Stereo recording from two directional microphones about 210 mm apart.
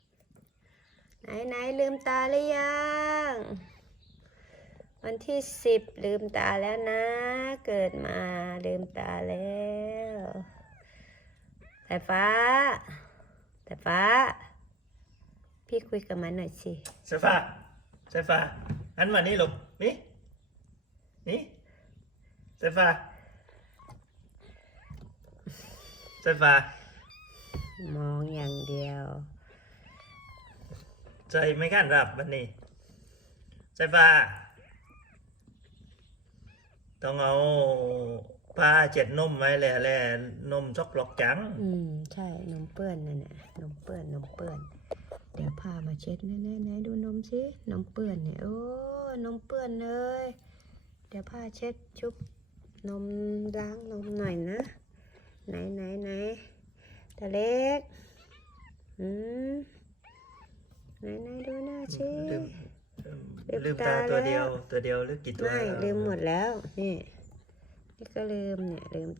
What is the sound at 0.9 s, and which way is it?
Child singing, centre (ahead or behind).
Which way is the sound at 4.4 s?
Centre (ahead or behind).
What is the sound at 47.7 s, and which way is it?
A woman's voice, centre (ahead or behind).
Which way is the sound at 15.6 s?
5° left (ahead or behind).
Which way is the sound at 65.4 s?
15° left (ahead or behind).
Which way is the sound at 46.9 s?
5° right (ahead or behind).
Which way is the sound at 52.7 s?
15° left (ahead or behind).